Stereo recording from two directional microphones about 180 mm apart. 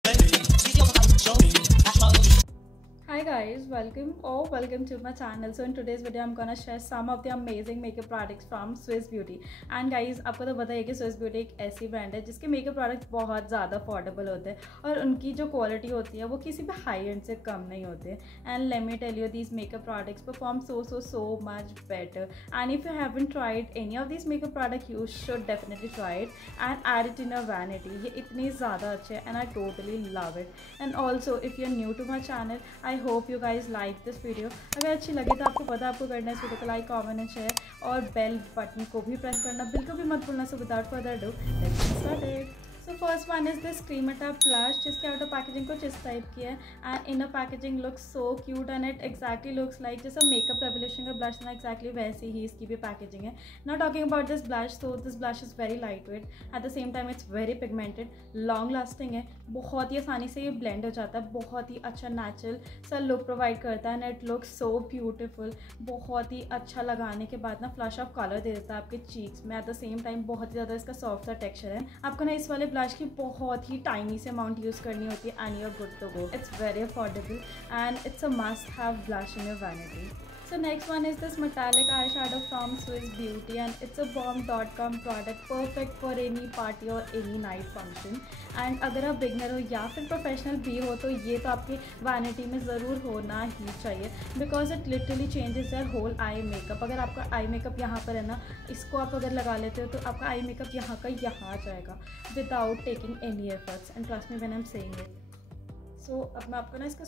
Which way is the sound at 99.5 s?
Centre (ahead or behind).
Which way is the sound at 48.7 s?
5° left (ahead or behind).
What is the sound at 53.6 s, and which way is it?
A woman's voice, 5° left (ahead or behind).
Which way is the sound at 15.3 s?
5° left (ahead or behind).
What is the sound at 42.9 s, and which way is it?
Speech, centre (ahead or behind).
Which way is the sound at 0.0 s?
Centre (ahead or behind).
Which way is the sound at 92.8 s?
15° left (ahead or behind).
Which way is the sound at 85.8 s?
Centre (ahead or behind).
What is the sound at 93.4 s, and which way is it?
Speech, centre (ahead or behind).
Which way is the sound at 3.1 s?
5° left (ahead or behind).